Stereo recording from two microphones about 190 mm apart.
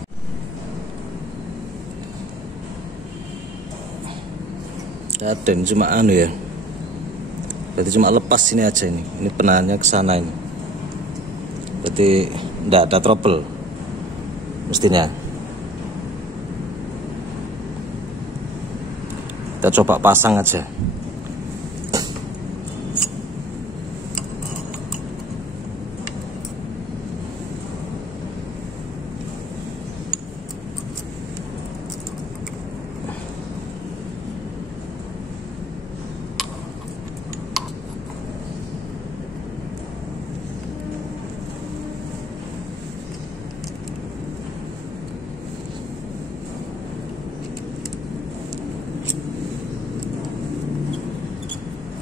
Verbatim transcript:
Ada ini cuma anu ya, berarti cuma lepas sini aja ini. Ini penahannya ke sana ini. Berarti enggak ada trouble mestinya. Kita coba pasang aja.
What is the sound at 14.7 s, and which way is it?
Speech, 20° right (ahead or behind).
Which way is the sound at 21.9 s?
15° right (ahead or behind).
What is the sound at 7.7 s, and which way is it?
Speech, 45° right (ahead or behind).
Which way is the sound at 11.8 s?
30° right (ahead or behind).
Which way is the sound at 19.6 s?
10° right (ahead or behind).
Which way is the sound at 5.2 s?
40° right (ahead or behind).